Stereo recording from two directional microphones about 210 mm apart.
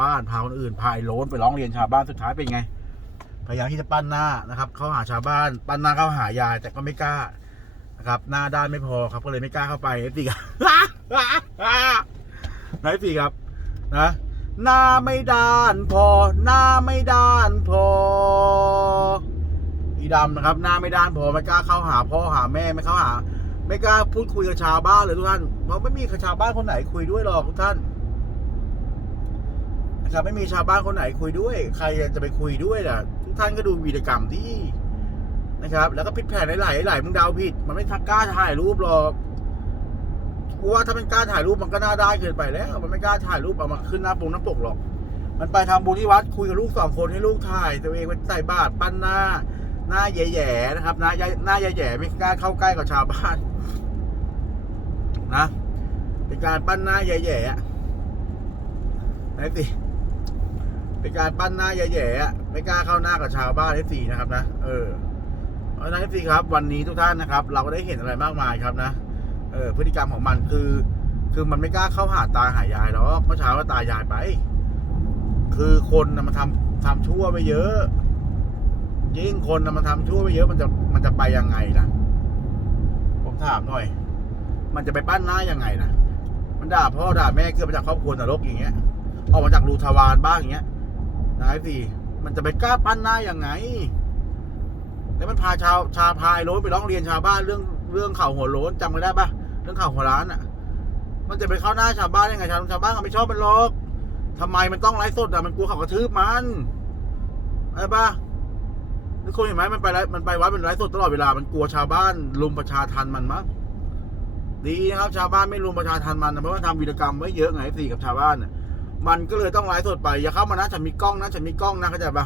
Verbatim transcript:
บ้านพาคนอื่นพายโล้นไปร้องเรียนชาวบ้านสุดท้ายเป็นไงพยายามที่จะปั้นหน้านะครับเขาหาชาวบ้านปั้นหน้าเขาหายายแต่ก็ไม่กล้านะครับหน้าด้านไม่พอครับก็เลยไม่กล้าเข้าไปเอฟซีครับไหนเอฟซีครับนะหน้าไม่ด้านพอหน้าไม่ด้านพออีดำนะครับหน้าไม่ด้านพอไม่กล้าเข้าหาพ่อหาแม่ไม่เข้าหาไม่กล้าพูดคุยกับชาวบ้านเลยทุกท่านเพราะไม่มีชาวบ้านคนไหนคุยด้วยหรอกทุกท่านนะครับไม่มีชาวบ้านคนไหนคุยด้วยใครจะไปคุยด้วยล่ะทุกท่านก็ดูวีรกรรมที่นะครับแล้วก็ผิดแผนหลายๆหลายมึงเดาผิดมันไม่ทักกล้าถ่ายรูปหรอกกูว่าถ้ามันกล้าถ่ายรูปมันก็น่าได้เกินไปแล้วมันไม่กล้าถ่ายรูปเอามาขึ้นหน้าปกหน้าปกหรอกมันไปทำบุญที่วัดคุยกับลูกสองคนให้ลูกถ่ายตัวเองไปใส่บาตรปั้นหน้าหน้าแย่ๆนะครับหน้าหน้าแย่ๆไม่กล้าเข้าใกล้กับชาวบ้านนะเป็นการปั้นหน้าแย่ๆอ่ะไอ้สิเป็นการปั้นหน้าแย่ๆอ่ะไม่กล้าเข้าหน้ากับชาวบ้านไอ้สินะครับนะเออเพราะฉะนั้นไอ้สิครับวันนี้ทุกท่านนะครับเราก็ได้เห็นอะไรมากมายครับนะเออพฤติกรรมของมันคือคือมันไม่กล้าเข้าหาตาหายายหรอกเมื่อเช้าก็ตายายไปคือคนนะมันทำทำชั่วไปเยอะยิ่งคนนะมันทำชั่วไปเยอะมันจะมันจะไปยังไงล่ะผมถามหน่อยมันจะไปปั้นหน้ายังไงนะมันด่าพ่อด่าแม่เกิดมาจากครอบครัวนรกอย่างเงี้ยออกมาจากรูทวารบ้างอย่างเงี้ยนะไอ้สิมันจะไปกล้าปั้นหน้ายังไงแล้วมันพาชาวชาพายโล้นไปร้องเรียนชาวบ้านเรื่องเรื่องข่าวหัวโล้นจำไม่ได้ปะเรื่องข่าวหัวร้านอ่ะมันจะไปเข้าหน้าชาวบ้านยังไงชาวชาวบ้านเขาไม่ชอบมันหรอกทำไมมันต้องไลฟ์สดอ่ะมันกลัวเขากระทืบมันอะไรปะทุกคนเห็นไหมมันไปมันไปวัดมันไลฟ์สดตลอดเวลามันกลัวชาวบ้านลุมประชาทันมันมั้งดีนะครับชาวบ้านไม่รุมประชาทันมันเพราะว่าทำวีรกรรมไว้เยอะไงสี่กับชาวบ้านมันก็เลยต้องไลฟ์สดไปอย่าเข้ามานะฉันมีกล้องนะฉันมีกล้องนะเข้าใจปะ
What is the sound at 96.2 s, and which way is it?
A man's voice, 10° right (ahead or behind).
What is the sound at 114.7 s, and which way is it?
Speech, 10° right (ahead or behind).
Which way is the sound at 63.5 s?
10° right (ahead or behind).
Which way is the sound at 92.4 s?
10° right (ahead or behind).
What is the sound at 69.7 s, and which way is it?
Speech, 10° right (ahead or behind).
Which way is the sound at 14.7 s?
10° right (ahead or behind).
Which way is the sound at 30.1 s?
15° right (ahead or behind).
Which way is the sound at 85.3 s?
10° right (ahead or behind).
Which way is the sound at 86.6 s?
10° right (ahead or behind).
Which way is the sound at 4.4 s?
15° right (ahead or behind).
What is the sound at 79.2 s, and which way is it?
Speech, 10° right (ahead or behind).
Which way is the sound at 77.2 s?
10° right (ahead or behind).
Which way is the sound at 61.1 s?
10° right (ahead or behind).